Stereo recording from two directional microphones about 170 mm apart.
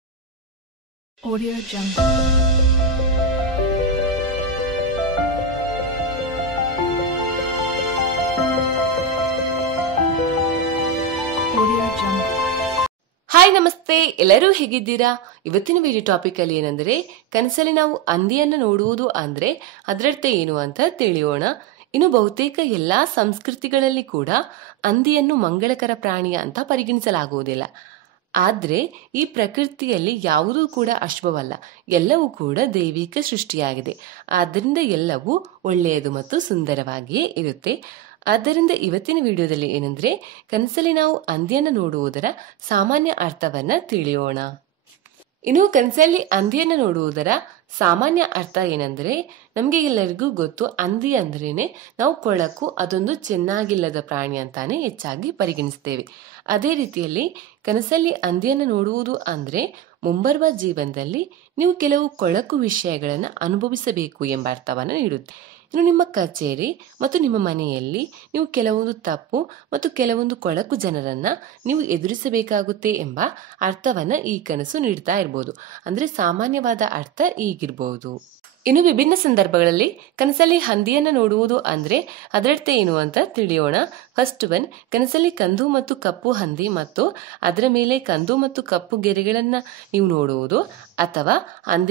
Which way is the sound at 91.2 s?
55° right (ahead or behind).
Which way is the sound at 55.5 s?
70° right (ahead or behind).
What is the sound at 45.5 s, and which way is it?
A woman's voice, 50° right (ahead or behind).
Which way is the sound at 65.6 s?
50° right (ahead or behind).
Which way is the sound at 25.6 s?
50° right (ahead or behind).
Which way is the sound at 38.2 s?
60° right (ahead or behind).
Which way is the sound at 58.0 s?
55° right (ahead or behind).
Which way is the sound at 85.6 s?
60° right (ahead or behind).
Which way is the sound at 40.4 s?
65° right (ahead or behind).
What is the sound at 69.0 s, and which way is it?
A woman's voice, 55° right (ahead or behind).